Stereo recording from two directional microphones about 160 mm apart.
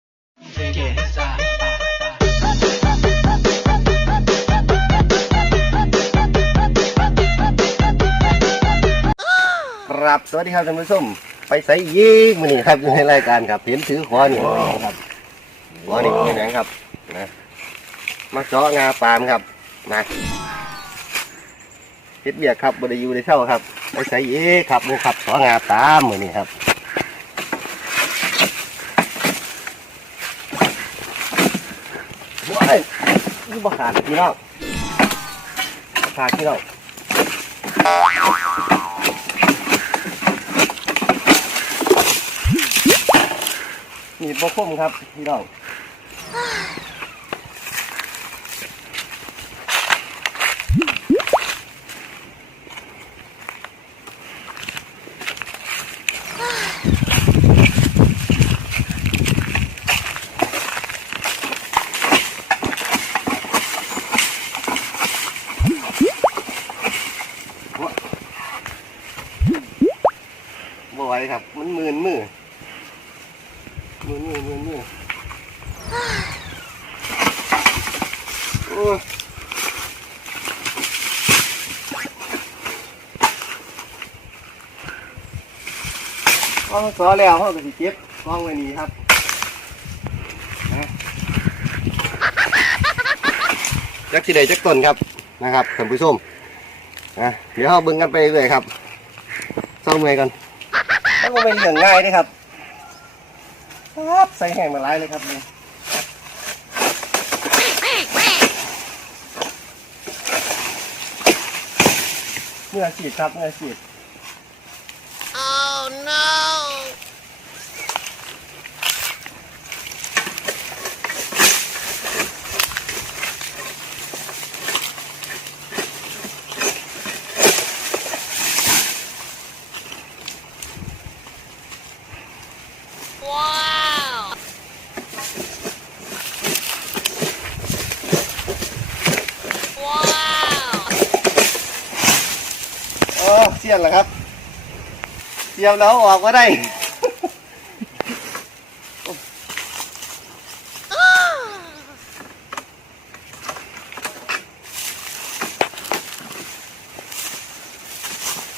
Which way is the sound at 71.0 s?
10° left (ahead or behind).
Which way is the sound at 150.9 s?
Centre (ahead or behind).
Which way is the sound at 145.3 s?
5° left (ahead or behind).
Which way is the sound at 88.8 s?
5° left (ahead or behind).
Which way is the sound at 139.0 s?
5° left (ahead or behind).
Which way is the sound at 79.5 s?
5° left (ahead or behind).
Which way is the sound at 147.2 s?
10° left (ahead or behind).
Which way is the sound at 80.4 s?
5° left (ahead or behind).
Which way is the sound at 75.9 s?
Centre (ahead or behind).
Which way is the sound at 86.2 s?
10° left (ahead or behind).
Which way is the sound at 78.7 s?
Centre (ahead or behind).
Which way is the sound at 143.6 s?
40° left (ahead or behind).